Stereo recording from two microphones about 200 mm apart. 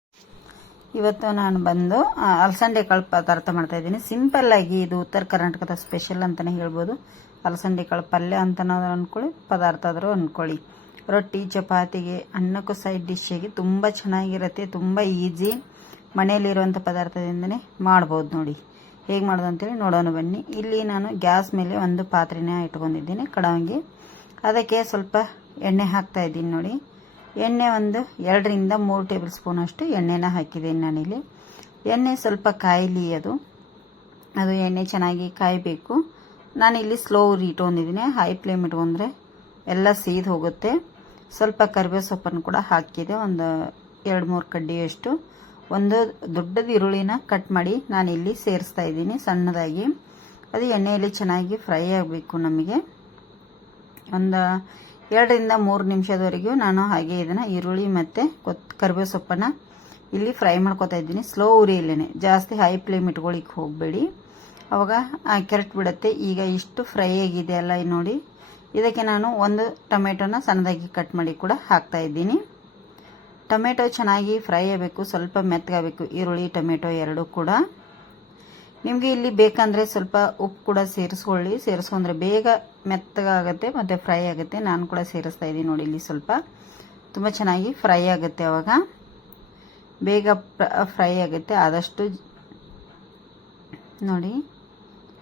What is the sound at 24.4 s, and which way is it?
A woman's voice, 15° left (ahead or behind).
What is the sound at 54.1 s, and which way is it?
A woman's voice, 15° left (ahead or behind).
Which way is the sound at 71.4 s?
20° left (ahead or behind).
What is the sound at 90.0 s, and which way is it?
A woman's voice, 20° left (ahead or behind).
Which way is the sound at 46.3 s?
15° left (ahead or behind).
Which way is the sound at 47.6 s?
20° left (ahead or behind).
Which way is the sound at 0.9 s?
15° left (ahead or behind).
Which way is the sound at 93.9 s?
20° left (ahead or behind).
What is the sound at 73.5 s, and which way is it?
A woman's voice, 15° left (ahead or behind).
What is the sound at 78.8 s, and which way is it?
A woman's voice, 15° left (ahead or behind).